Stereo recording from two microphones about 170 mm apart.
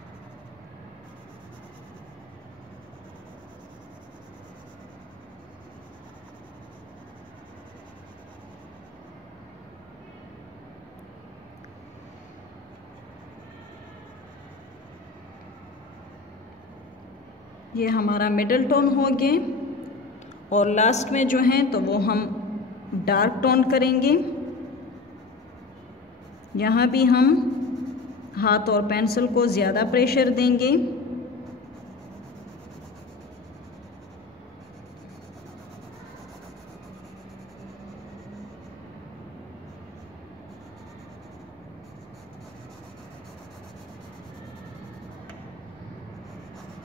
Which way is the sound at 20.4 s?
45° left (ahead or behind).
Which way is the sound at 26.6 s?
65° left (ahead or behind).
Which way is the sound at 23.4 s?
65° left (ahead or behind).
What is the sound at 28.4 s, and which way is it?
A woman's voice, 65° left (ahead or behind).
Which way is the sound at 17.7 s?
60° left (ahead or behind).